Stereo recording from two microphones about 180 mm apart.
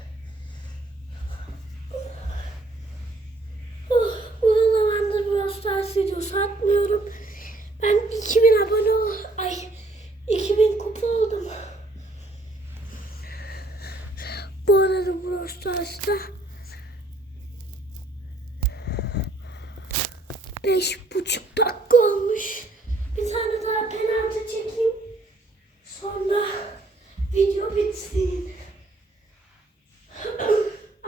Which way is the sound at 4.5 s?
30° left (ahead or behind).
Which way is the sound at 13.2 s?
60° left (ahead or behind).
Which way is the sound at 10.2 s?
40° left (ahead or behind).